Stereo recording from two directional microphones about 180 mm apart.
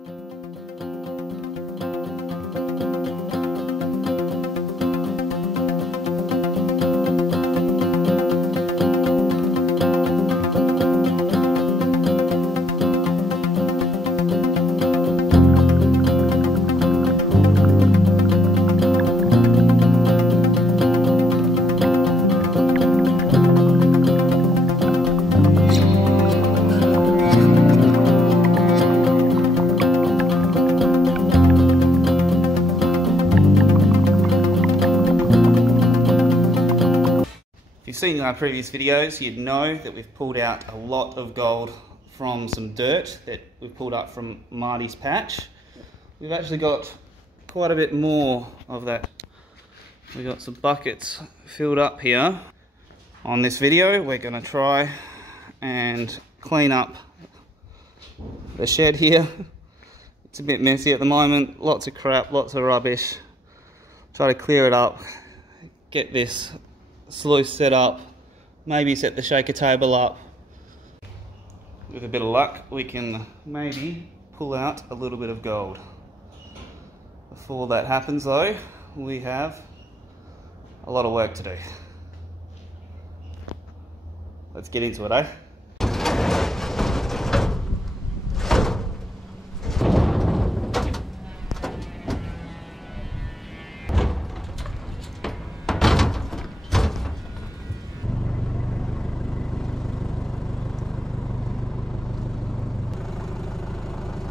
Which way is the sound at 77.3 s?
15° right (ahead or behind).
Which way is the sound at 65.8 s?
30° right (ahead or behind).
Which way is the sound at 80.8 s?
15° right (ahead or behind).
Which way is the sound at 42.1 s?
20° right (ahead or behind).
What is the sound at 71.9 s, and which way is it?
Speech, 10° right (ahead or behind).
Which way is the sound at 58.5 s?
20° right (ahead or behind).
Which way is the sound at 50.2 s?
5° right (ahead or behind).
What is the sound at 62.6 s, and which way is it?
Speech, 15° right (ahead or behind).